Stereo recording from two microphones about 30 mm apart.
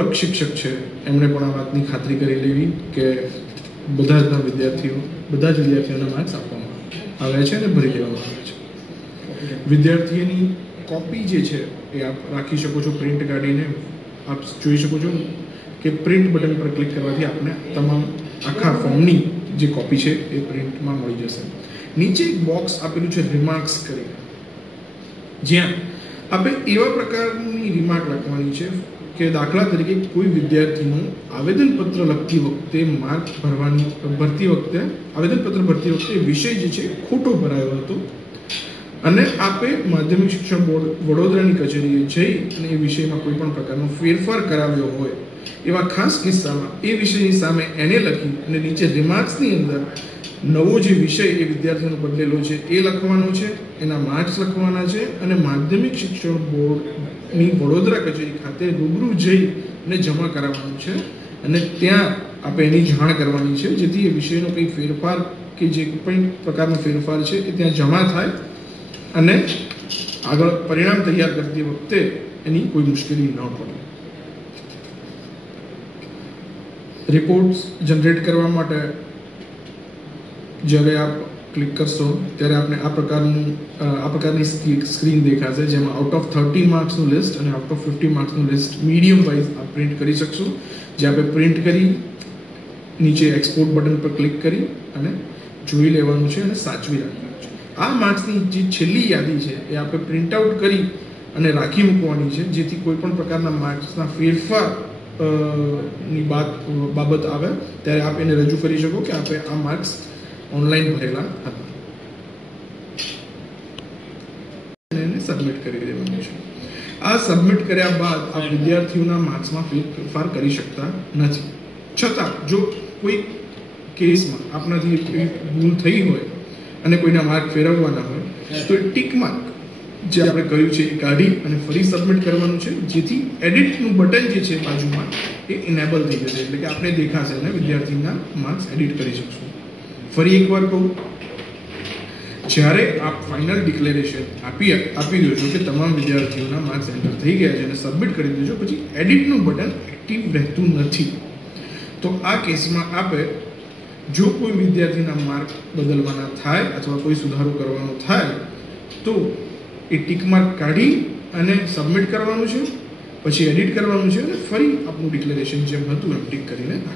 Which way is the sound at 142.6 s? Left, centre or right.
Left.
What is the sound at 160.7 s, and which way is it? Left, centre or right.
A man's voice, left.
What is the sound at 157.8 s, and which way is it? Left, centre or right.
A man's voice, left.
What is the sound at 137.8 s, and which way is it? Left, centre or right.
A man's voice, left.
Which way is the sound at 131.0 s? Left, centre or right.
Left.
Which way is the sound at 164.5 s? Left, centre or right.
Centre.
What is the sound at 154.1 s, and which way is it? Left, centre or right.
A man's voice, left.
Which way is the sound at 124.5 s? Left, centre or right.
Left.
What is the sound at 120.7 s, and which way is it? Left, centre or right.
A man's voice, left.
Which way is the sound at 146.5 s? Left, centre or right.
Left.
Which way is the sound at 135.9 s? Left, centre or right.
Left.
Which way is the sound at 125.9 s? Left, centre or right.
Centre.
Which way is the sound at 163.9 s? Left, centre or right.
Left.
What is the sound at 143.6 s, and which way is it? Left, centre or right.
A man's voice, left.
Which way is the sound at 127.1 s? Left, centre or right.
Left.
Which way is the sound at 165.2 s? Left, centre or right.
Left.